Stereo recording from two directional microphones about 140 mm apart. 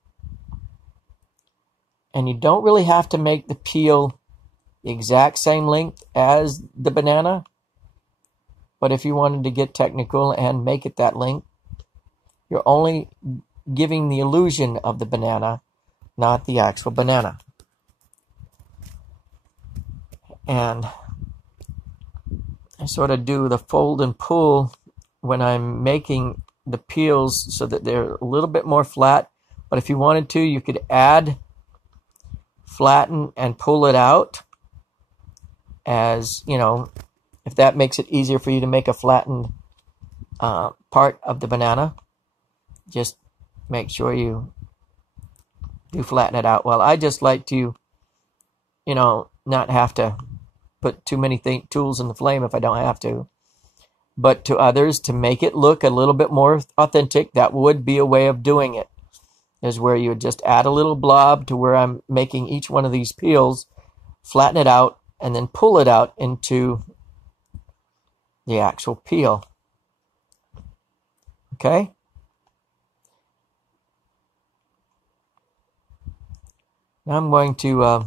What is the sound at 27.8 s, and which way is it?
Speech, centre (ahead or behind).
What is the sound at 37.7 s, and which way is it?
Speech, 30° left (ahead or behind).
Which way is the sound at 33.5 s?
45° left (ahead or behind).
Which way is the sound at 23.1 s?
5° right (ahead or behind).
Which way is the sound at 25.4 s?
Centre (ahead or behind).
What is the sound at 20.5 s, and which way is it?
Speech, 35° left (ahead or behind).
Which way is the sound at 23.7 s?
15° left (ahead or behind).